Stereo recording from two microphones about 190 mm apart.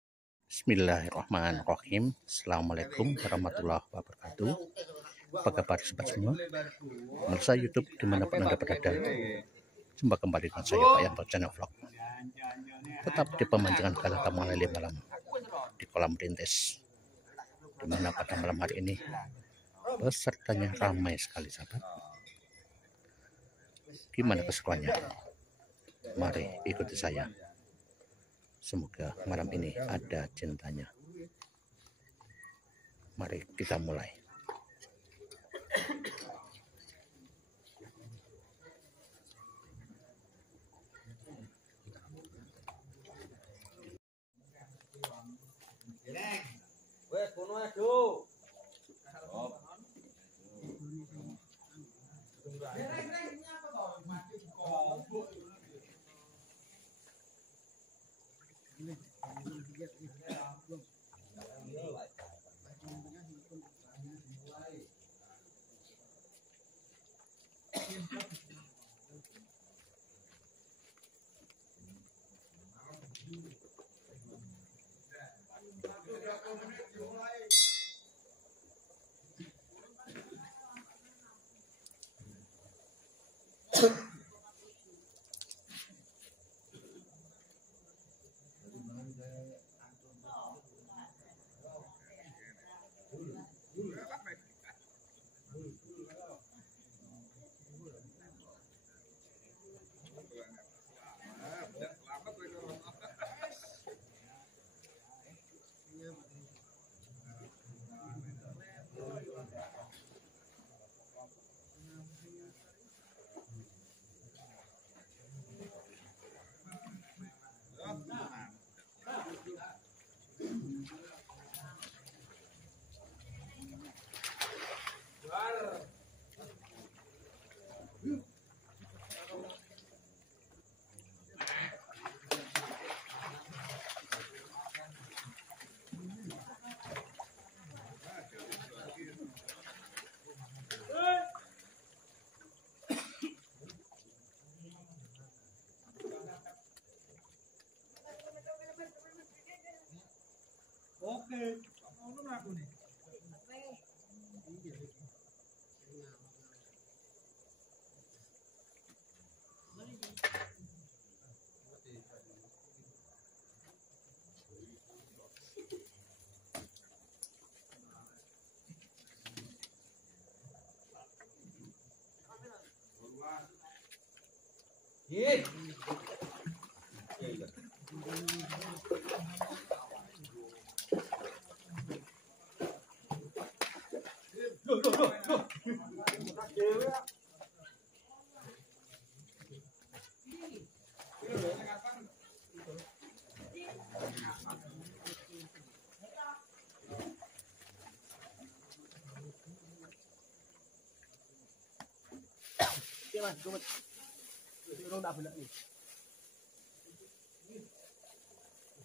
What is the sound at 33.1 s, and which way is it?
Speech, 5° right (ahead or behind).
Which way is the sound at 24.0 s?
Centre (ahead or behind).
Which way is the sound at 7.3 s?
5° right (ahead or behind).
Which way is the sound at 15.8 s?
Centre (ahead or behind).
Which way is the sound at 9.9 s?
5° right (ahead or behind).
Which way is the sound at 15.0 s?
35° left (ahead or behind).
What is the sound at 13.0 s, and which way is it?
Speech, centre (ahead or behind).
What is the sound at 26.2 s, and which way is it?
Speech, centre (ahead or behind).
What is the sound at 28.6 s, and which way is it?
Speech, 5° right (ahead or behind).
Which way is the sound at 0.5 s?
5° right (ahead or behind).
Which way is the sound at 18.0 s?
Centre (ahead or behind).